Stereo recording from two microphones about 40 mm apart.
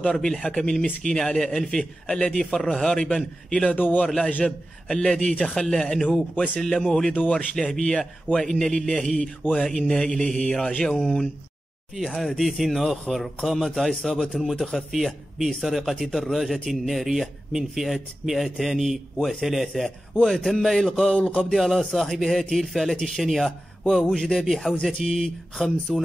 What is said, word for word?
ضرب الحكم المسكين على أنفه الذي فر هاربا إلى دوار العجب الذي تخلى عنه وسلمه لدوار شلهبية، وإن لله وإنا إليه راجعون. في حديث آخر، قامت عصابة متخفية بسرقة دراجة نارية من فئة مئتين وثلاثة، وتم إلقاء القبض على صاحب هذه الفعلة الشنيعة، ووجد بحوزته خمسون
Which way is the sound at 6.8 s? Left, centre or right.
Left.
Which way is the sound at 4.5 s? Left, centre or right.
Centre.